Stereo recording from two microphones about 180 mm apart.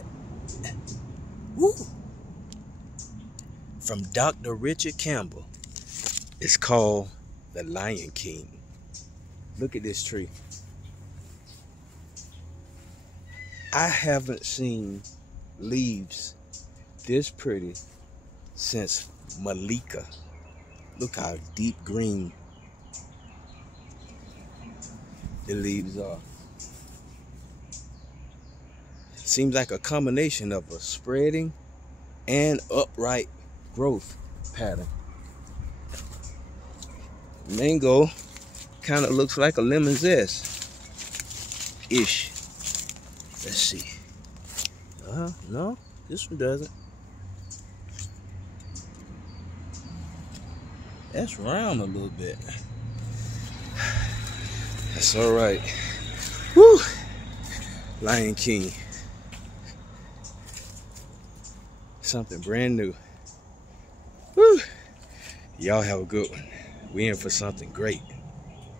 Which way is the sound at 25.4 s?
10° left (ahead or behind).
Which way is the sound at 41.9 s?
Centre (ahead or behind).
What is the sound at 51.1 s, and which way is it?
Speech, 35° left (ahead or behind).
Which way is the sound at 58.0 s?
Centre (ahead or behind).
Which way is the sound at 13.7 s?
10° left (ahead or behind).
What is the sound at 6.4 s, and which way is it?
Speech, 5° right (ahead or behind).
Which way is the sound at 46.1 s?
15° left (ahead or behind).